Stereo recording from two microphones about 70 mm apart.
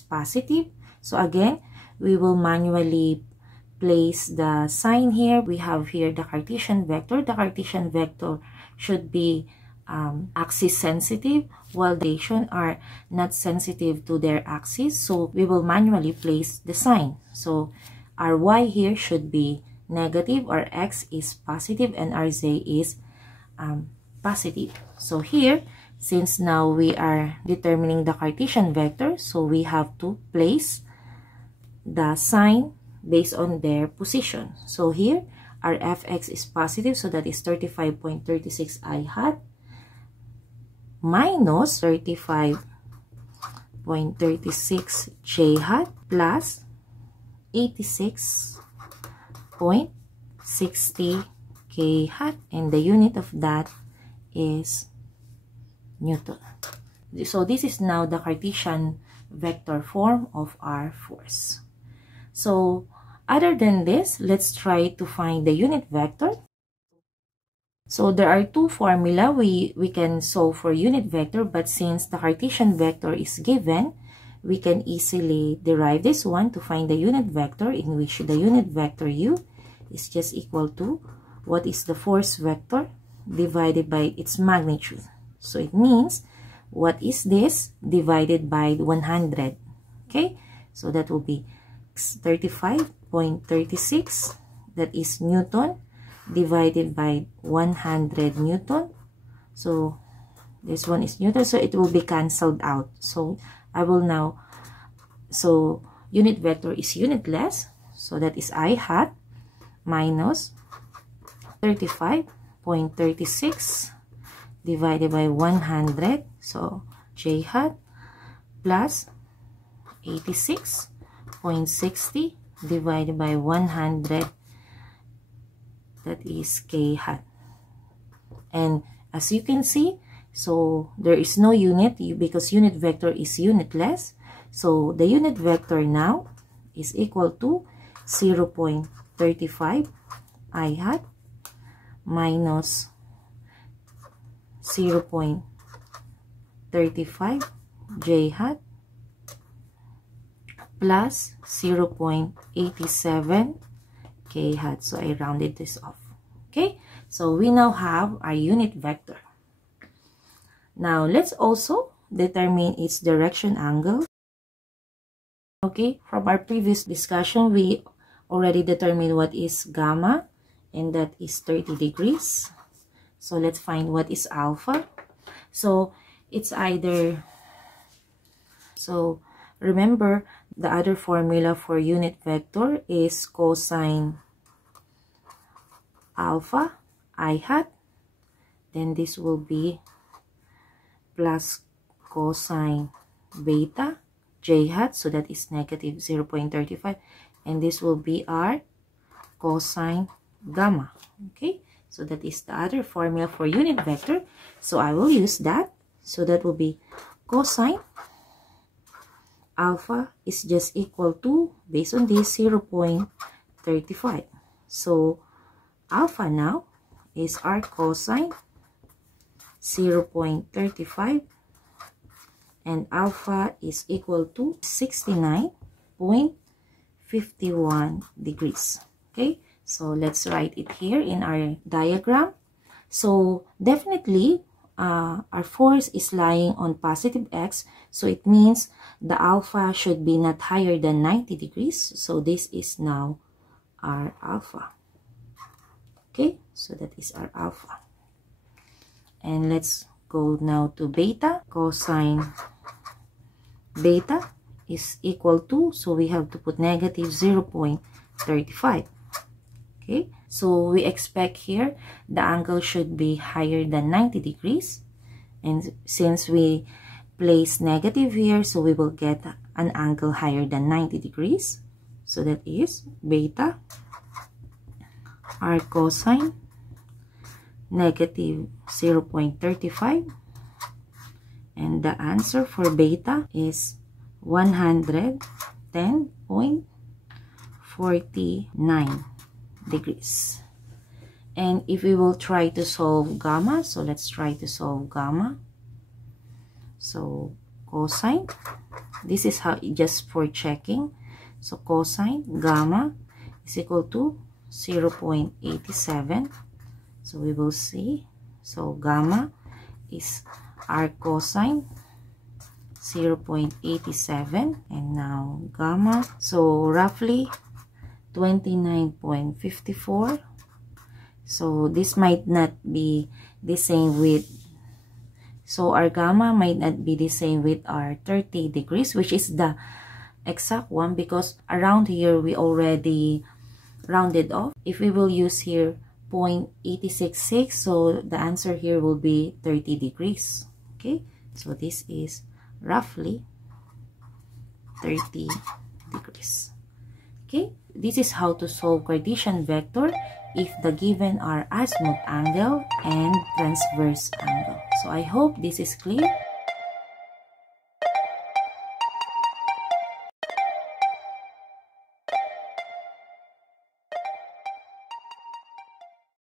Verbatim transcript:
positive. So again, we will manually place the sign here. We have here the Cartesian vector. The Cartesian vector should be um, axis sensitive, while the equations are not sensitive to their axis. So we will manually place the sign. So our y here should be negative, our x is positive, and our z is um, positive. So here, since now we are determining the Cartesian vector, so we have to place the sign based on their position. So here, our fx is positive, so that is thirty-five point three six I hat minus thirty-five point three six j hat plus eighty-six point six zero k hat, and the unit of that is Newton. So this is now the Cartesian vector form of our force. So other than this, let's try to find the unit vector. So there are two formula we, we can solve for unit vector, but since the Cartesian vector is given, we can easily derive this one to find the unit vector, in which the unit vector u is just equal to what is the force vector divided by its magnitude. So it means what is this divided by one hundred. Okay, so that will be thirty-five point three six, that is Newton, divided by one hundred Newton. So this one is Newton, so it will be cancelled out. So I will now, so unit vector is unitless, so that is I hat minus thirty-five point three six divided by one hundred, so j hat plus eighty-six point six zero divided by one hundred, that is k hat. And as you can see, so there is no unit because unit vector is unitless. So the unit vector now is equal to zero point three five I hat minus zero point three five j hat plus zero point eight seven k hat. So I rounded this off. Okay, so we now have our unit vector. Now let's also determine its direction angle. Okay, from our previous discussion, we already determined what is gamma, and that is thirty degrees. So let's find what is alpha. So it's either, so remember the other formula for unit vector is cosine alpha I hat Then this will be plus cosine beta j hat, so that is negative zero point three five, and this will be our cosine gamma. Okay, so that is the other formula for unit vector, so I will use that. So that will be cosine alpha is just equal to, based on this, zero point three five. So alpha now is our cosine zero point three five, and alpha is equal to sixty-nine point five one degrees. Okay, so let's write it here in our diagram. So definitely uh, our force is lying on positive x, so it means the alpha should be not higher than ninety degrees. So this is now our alpha. Okay, so that is our alpha. And let's go now to beta. Cosine beta is equal to, so we have to put negative zero point three five. Okay, so we expect here the angle should be higher than ninety degrees, and since we place negative here, so we will get an angle higher than ninety degrees. So that is beta our cosine negative zero point three five, and the answer for beta is one hundred ten point four nine degrees. And if we will try to solve gamma, so let's try to solve gamma. So cosine, this is how, just for checking, so cosine gamma is equal to zero point eight seven. So we will see, so gamma is our cosine zero point eight seven, and now gamma, so roughly twenty-nine point five four. So this might not be the same with, so our gamma might not be the same with our thirty degrees, which is the exact one, because around here we already rounded off. If we will use here zero point eight six six, so the answer here will be thirty degrees. Okay, so this is roughly thirty degrees. Okay, this is how to solve Cartesian vector if the given are azimuth angle and transverse angle. So I hope this is clear.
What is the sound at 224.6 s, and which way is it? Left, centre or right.
Speech, right.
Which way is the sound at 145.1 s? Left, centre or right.
Right.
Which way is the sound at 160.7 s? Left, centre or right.
Right.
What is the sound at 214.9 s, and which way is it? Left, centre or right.
Speech, right.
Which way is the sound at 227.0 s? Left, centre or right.
Right.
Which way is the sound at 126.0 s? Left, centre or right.
Centre.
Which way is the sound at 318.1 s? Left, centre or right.
Right.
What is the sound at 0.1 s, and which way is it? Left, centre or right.
Speech, right.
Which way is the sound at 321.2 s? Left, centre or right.
Centre.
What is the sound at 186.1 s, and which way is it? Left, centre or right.
A woman's voice, right.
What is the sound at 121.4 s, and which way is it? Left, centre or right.
Speech, centre.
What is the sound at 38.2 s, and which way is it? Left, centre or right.
Speech, right.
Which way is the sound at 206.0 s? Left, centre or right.
Right.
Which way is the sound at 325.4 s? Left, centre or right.
Centre.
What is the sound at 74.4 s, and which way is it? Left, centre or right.
Speech, right.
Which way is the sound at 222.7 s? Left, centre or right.
Right.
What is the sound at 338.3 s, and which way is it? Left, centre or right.
Speech, right.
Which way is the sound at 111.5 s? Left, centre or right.
Right.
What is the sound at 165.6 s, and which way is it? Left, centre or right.
Speech, right.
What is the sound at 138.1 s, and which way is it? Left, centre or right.
Speech, right.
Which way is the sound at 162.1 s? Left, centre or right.
Right.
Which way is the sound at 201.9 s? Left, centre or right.
Centre.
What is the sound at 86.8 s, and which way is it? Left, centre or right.
Speech, right.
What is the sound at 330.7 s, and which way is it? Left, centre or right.
A woman's voice, centre.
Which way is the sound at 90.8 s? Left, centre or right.
Right.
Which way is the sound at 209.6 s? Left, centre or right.
Right.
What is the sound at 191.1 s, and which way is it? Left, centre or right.
A woman's voice, right.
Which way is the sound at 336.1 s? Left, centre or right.
Right.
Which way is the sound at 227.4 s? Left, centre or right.
Right.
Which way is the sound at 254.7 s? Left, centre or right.
Right.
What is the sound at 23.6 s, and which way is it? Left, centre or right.
A woman's voice, right.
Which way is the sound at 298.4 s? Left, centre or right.
Left.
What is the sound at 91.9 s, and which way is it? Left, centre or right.
Speech, right.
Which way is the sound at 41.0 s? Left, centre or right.
Right.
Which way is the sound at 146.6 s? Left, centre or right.
Right.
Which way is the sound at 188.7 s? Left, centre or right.
Right.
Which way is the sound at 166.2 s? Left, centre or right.
Right.